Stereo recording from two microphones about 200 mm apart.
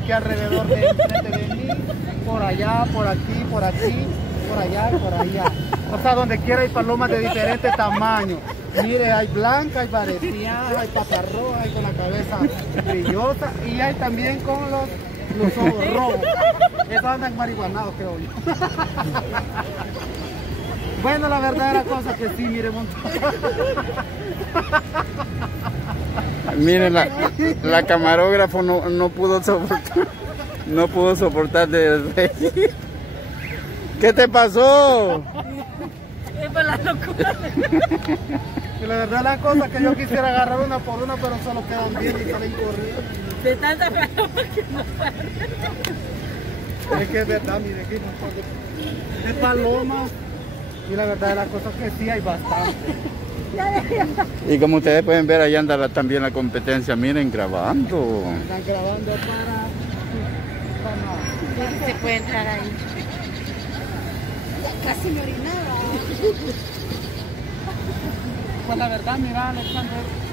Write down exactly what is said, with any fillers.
Aquí alrededor de enfrente de mí, por allá, por aquí, por aquí, por allá y por allá. O sea, donde quiera hay palomas de diferentes tamaños. Mire, hay blanca, hay parecida, hay patas rojas, hay con la cabeza brillosa y hay también con los, los ojos rojos. Esos andan marihuanados, creo yo. Bueno, la verdadera cosa que sí, mire, Miren, la, la camarógrafo no, no pudo soportar, no pudo soportar de reír. ¿Qué te pasó? Es por la locura. Y la verdad la cosa que yo quisiera agarrar una por una, pero solo quedan bien y salen corriendo. De tanta paloma que no paran. Es que es verdad, mire, aquí no de palomas. Y la verdad la cosa que sí hay bastante. Y como ustedes pueden ver, ahí anda la, también la competencia, miren, grabando. Están grabando para... para... se puede entrar ahí. Casi me orinaba. Pues la verdad, mira, Alexander.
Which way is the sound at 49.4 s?
55° right (ahead or behind).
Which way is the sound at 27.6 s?
5° left (ahead or behind).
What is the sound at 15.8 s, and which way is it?
Speech, 40° right (ahead or behind).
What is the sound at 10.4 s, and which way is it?
Speech, 30° left (ahead or behind).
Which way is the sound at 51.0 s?
20° right (ahead or behind).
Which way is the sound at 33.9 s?
15° left (ahead or behind).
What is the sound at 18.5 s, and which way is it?
Speech, 15° left (ahead or behind).